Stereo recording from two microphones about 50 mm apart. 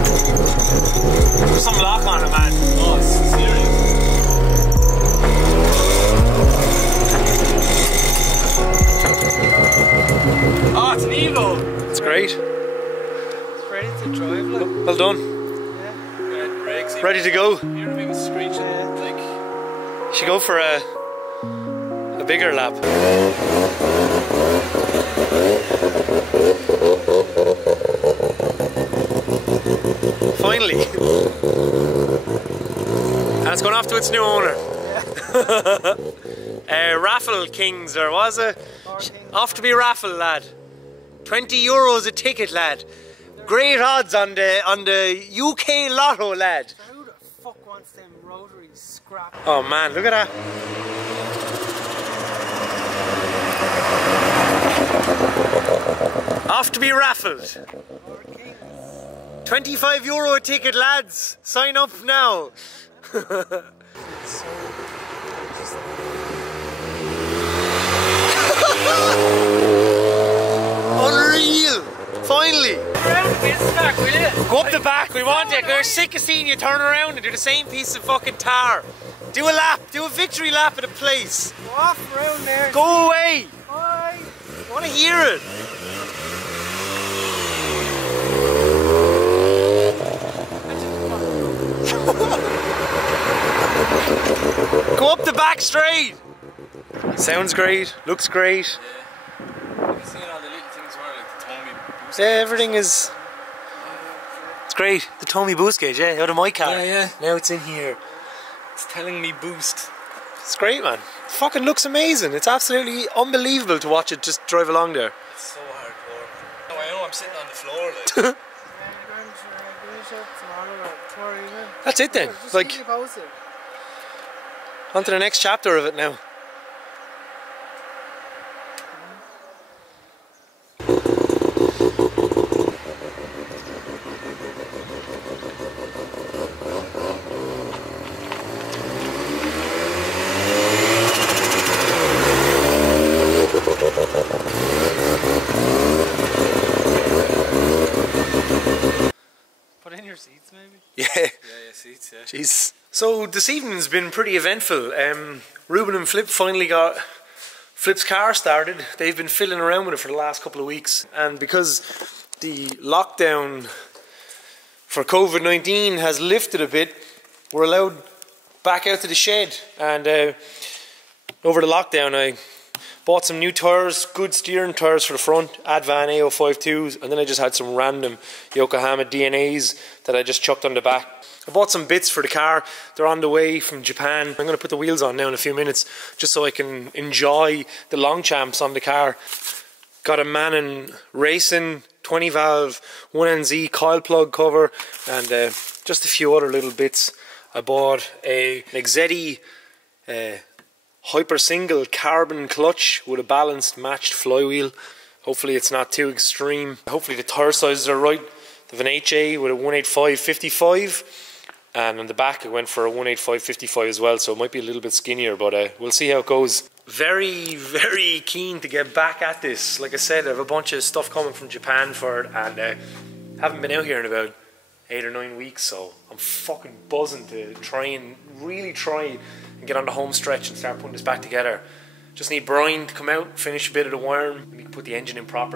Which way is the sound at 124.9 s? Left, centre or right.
Centre.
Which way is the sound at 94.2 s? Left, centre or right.
Centre.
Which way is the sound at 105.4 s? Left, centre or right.
Left.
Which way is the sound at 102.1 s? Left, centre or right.
Centre.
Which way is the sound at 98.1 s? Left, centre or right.
Centre.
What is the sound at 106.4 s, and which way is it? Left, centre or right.
Speech, centre.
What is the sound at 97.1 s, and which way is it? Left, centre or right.
Speech, centre.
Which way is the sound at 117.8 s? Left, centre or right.
Centre.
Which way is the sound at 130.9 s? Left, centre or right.
Centre.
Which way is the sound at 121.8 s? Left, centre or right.
Centre.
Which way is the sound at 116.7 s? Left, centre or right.
Centre.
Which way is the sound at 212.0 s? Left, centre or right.
Centre.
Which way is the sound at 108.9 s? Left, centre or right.
Centre.